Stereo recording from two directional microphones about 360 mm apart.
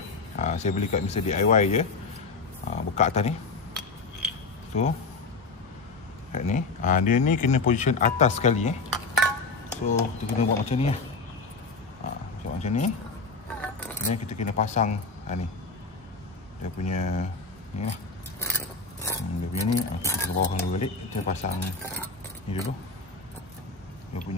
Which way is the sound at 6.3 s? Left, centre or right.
Left.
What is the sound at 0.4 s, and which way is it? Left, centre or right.
Speech, centre.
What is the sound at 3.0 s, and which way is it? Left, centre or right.
Speech, centre.